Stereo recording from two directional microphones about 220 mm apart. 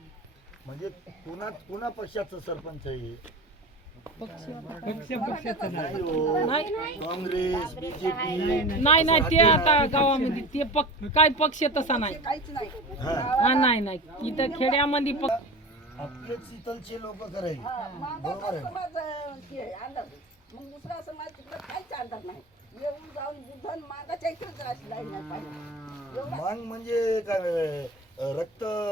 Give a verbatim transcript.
म्हणजे कोणा कोणा पक्षाचं सरपंच आहे? नाही हो, काँग्रेस बीजेपी नाही नाही ते आता गावामध्ये ते काय पक्ष तसा नाही. हा नाही नाही इथं खेड्यामध्ये आपले शीतलचे लोक करायचे बरोबर आहे. मग दुसरा समाज तिकडे काहीच अंतर नाही. येऊन जाऊन बुधन मागाच्या इकडेच राहायची लाईन नाही पाहिजे. मांग म्हणजे काय रक्त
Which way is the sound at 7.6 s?
15° left (ahead or behind).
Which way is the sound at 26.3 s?
15° left (ahead or behind).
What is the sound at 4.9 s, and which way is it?
Speech, 50° left (ahead or behind).